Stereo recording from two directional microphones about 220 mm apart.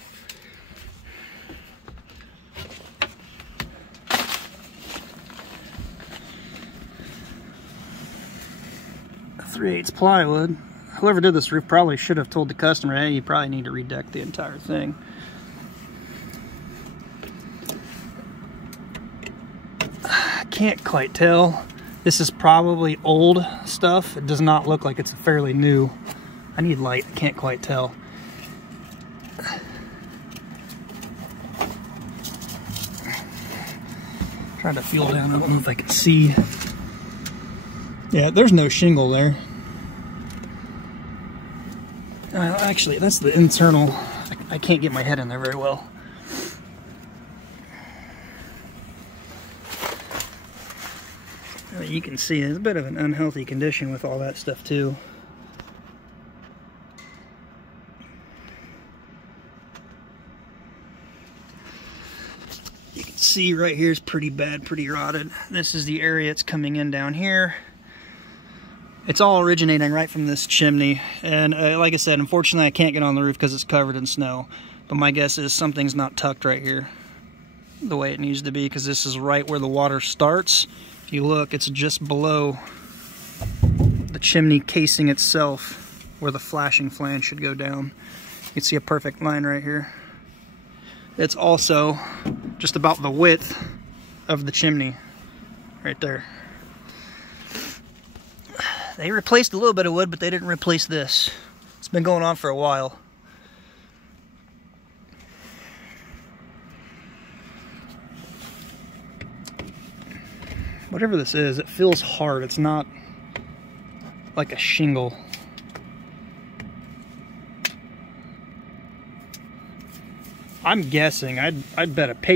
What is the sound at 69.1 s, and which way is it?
Speech, 25° right (ahead or behind).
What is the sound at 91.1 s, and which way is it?
Speech, 30° right (ahead or behind).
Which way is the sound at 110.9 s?
10° right (ahead or behind).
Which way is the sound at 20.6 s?
80° right.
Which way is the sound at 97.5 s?
10° right (ahead or behind).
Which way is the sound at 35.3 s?
75° left (ahead or behind).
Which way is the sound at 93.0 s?
15° right (ahead or behind).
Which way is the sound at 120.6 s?
5° right (ahead or behind).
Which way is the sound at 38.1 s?
30° left (ahead or behind).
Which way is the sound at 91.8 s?
15° right (ahead or behind).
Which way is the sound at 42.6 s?
30° left (ahead or behind).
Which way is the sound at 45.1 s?
Centre (ahead or behind).